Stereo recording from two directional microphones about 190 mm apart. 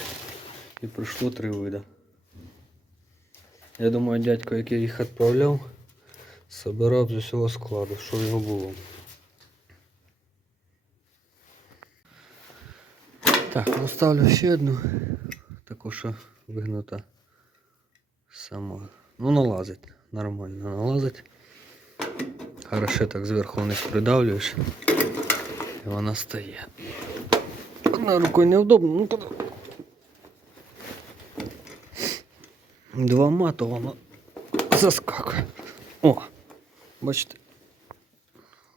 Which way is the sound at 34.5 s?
5° left (ahead or behind).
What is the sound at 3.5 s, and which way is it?
Speech, 10° left (ahead or behind).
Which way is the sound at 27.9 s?
15° right (ahead or behind).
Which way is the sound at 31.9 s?
15° right (ahead or behind).